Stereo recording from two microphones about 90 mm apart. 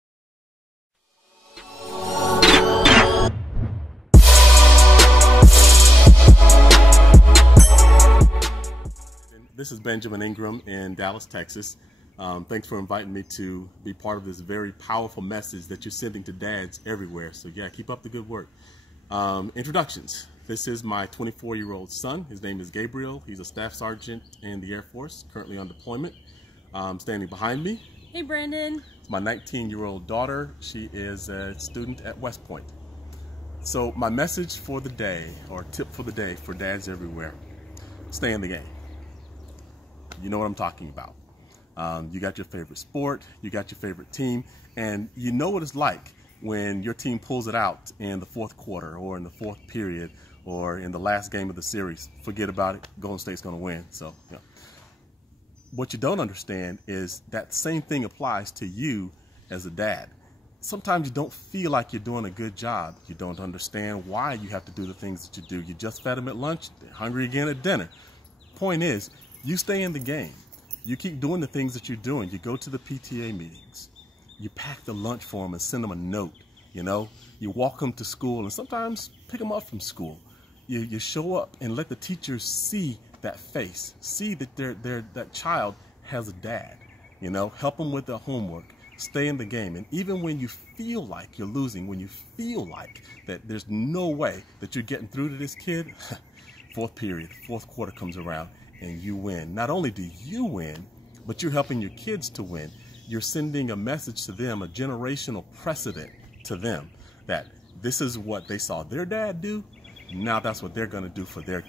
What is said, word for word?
This is Benjamin Ingram in Dallas, Texas. Um, thanks for inviting me to be part of this very powerful message that you're sending to dads everywhere. So yeah, keep up the good work. Um, introductions. This is my twenty-four-year-old son. His name is Gabriel. He's a staff sergeant in the Air Force, currently on deployment. Um, standing behind me. Hey, Brandon. It's my nineteen-year-old daughter. She is a student at West Point. So my message for the day, or tip for the day for dads everywhere, stay in the game. You know what I'm talking about. Um, you got your favorite sport, you got your favorite team, and you know what it's like when your team pulls it out in the fourth quarter or in the fourth period or in the last game of the series. Forget about it, Golden State's going to win. So, you know. What you don't understand is that same thing applies to you as a dad. Sometimes you don't feel like you're doing a good job. You don't understand why you have to do the things that you do. You just fed them at lunch, they're hungry again at dinner. Point is, you stay in the game. You keep doing the things that you're doing. You go to the P T A meetings. You pack the lunch for them and send them a note, you know. You walk them to school and sometimes pick them up from school. You, you show up and let the teachers see that face, see that they're, they're, that child has a dad, you know. Help them with their homework. Stay in the game. And even when you feel like you're losing, when you feel like that there's no way that you're getting through to this kid, fourth period, fourth quarter comes around, and you win. Not only do you win, but you're helping your kids to win. You're sending a message to them, a generational precedent to them, that this is what they saw their dad do. Now that's what they're going to do for their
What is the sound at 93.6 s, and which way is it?
Speech, 55° left (ahead or behind).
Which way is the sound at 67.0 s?
35° left (ahead or behind).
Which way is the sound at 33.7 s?
40° left (ahead or behind).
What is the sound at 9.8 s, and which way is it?
Speech, 55° left (ahead or behind).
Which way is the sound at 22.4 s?
50° left (ahead or behind).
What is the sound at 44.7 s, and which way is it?
Speech, 35° left (ahead or behind).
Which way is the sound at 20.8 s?
65° left (ahead or behind).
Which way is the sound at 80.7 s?
40° left (ahead or behind).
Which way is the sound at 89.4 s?
35° left (ahead or behind).